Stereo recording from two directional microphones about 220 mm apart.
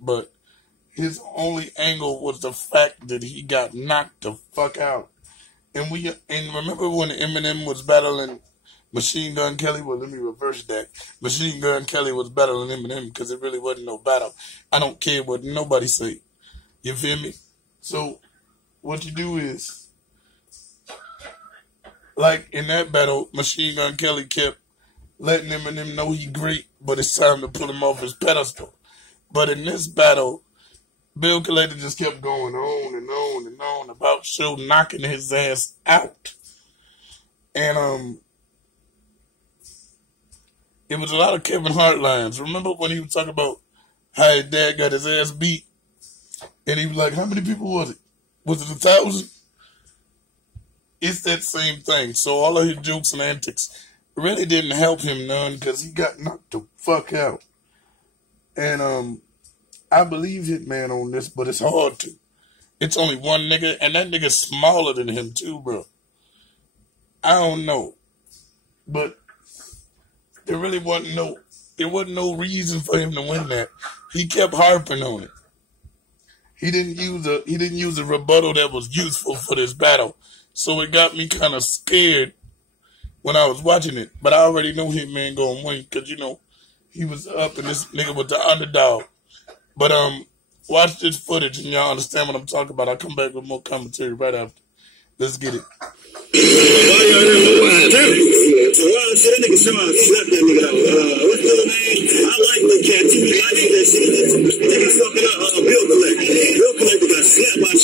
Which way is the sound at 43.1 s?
35° left (ahead or behind).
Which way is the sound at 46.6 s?
30° left (ahead or behind).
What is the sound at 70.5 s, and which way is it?
A man's voice, 35° left (ahead or behind).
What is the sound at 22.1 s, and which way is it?
A man's voice, 30° left (ahead or behind).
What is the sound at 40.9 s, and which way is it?
A man's voice, 30° left (ahead or behind).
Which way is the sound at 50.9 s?
30° left (ahead or behind).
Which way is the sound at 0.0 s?
30° left (ahead or behind).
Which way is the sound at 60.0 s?
40° left (ahead or behind).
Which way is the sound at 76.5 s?
40° left (ahead or behind).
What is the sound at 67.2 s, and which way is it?
A man's voice, 30° left (ahead or behind).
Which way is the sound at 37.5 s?
35° left (ahead or behind).